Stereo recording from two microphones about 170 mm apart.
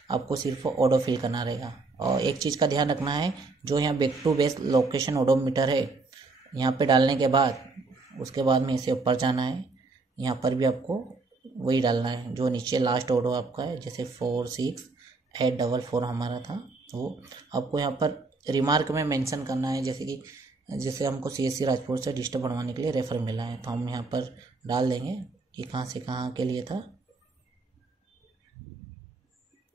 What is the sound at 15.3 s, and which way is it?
Speech, 25° right (ahead or behind).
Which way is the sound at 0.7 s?
20° right (ahead or behind).